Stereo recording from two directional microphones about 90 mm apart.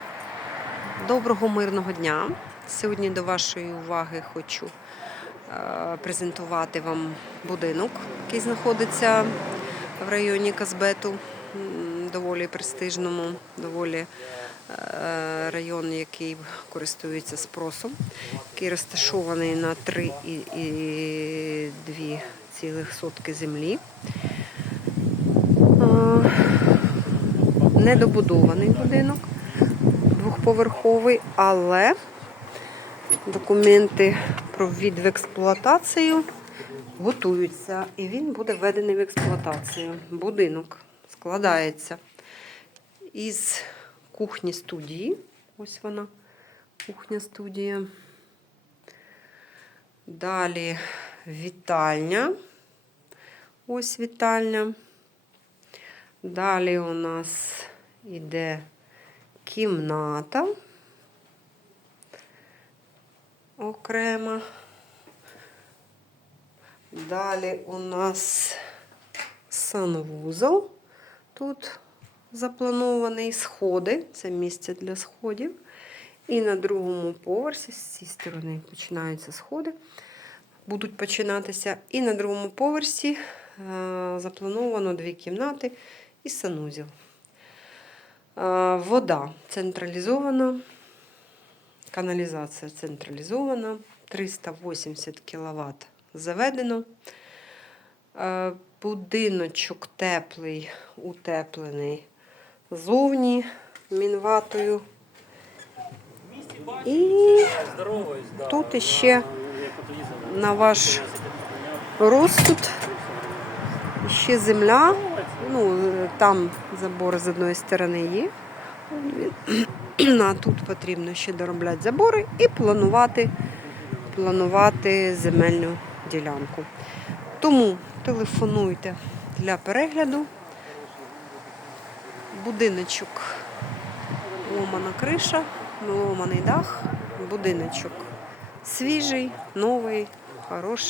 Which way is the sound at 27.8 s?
25° right (ahead or behind).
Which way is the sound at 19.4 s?
5° left (ahead or behind).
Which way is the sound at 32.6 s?
40° right (ahead or behind).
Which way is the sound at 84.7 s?
10° right (ahead or behind).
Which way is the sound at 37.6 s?
20° right (ahead or behind).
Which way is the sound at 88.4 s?
5° right (ahead or behind).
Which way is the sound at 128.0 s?
10° right (ahead or behind).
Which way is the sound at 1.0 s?
5° right (ahead or behind).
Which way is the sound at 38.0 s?
35° right (ahead or behind).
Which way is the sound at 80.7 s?
20° right (ahead or behind).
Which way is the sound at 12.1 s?
10° left (ahead or behind).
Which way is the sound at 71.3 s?
35° right (ahead or behind).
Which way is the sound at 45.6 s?
20° right (ahead or behind).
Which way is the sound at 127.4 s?
30° right (ahead or behind).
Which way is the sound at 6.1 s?
10° left (ahead or behind).